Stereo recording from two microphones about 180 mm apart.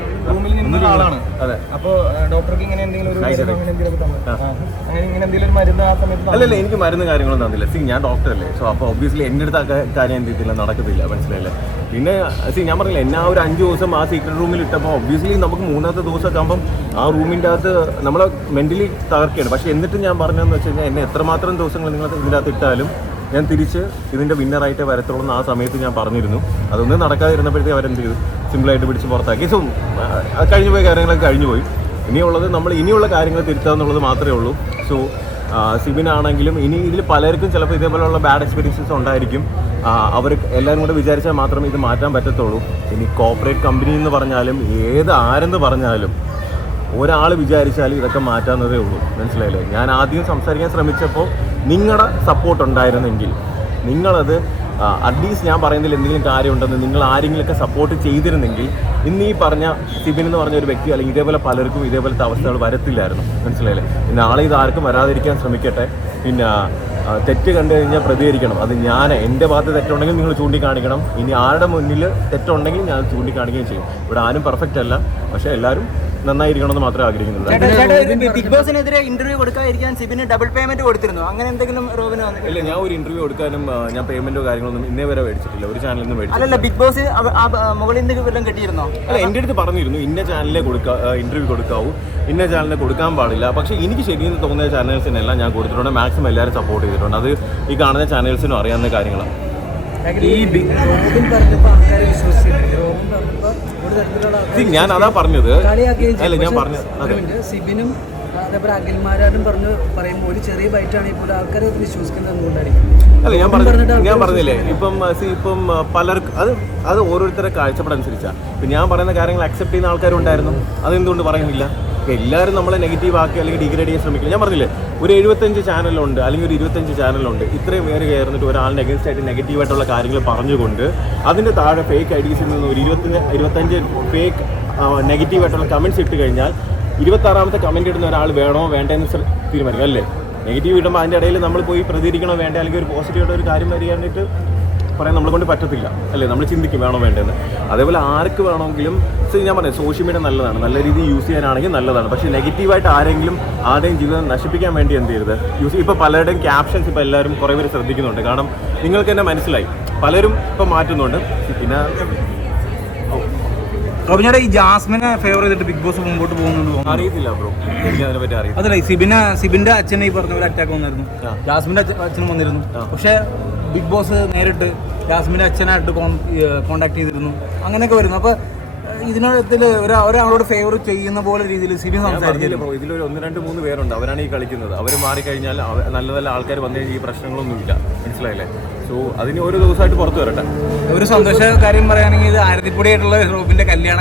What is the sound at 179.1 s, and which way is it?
Speech, 35° left (ahead or behind).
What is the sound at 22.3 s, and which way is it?
Speech, 10° left (ahead or behind).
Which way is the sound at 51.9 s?
10° left (ahead or behind).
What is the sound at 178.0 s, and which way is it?
A man's voice, 20° left (ahead or behind).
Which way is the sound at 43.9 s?
5° left (ahead or behind).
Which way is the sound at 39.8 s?
5° left (ahead or behind).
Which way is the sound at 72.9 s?
10° left (ahead or behind).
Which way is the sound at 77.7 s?
40° left (ahead or behind).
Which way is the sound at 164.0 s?
10° left (ahead or behind).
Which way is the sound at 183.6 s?
15° left (ahead or behind).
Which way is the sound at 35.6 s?
10° left (ahead or behind).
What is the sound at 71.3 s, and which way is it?
Speech, 10° left (ahead or behind).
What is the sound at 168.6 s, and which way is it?
A man's voice, 15° left (ahead or behind).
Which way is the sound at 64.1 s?
10° left (ahead or behind).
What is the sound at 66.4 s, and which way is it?
Speech, 10° left (ahead or behind).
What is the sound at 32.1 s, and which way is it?
Speech, 5° left (ahead or behind).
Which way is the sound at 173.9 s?
30° left (ahead or behind).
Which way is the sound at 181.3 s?
15° left (ahead or behind).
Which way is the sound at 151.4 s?
5° left (ahead or behind).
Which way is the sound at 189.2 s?
10° left (ahead or behind).